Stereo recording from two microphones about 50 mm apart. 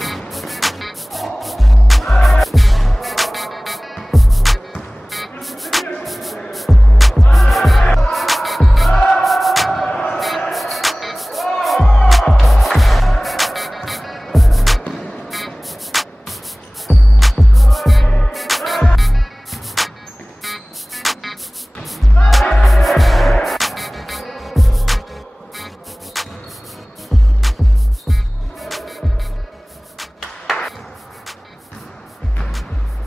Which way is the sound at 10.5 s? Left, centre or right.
Centre.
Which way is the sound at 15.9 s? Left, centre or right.
Centre.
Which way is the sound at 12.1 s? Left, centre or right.
Centre.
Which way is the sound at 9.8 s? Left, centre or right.
Centre.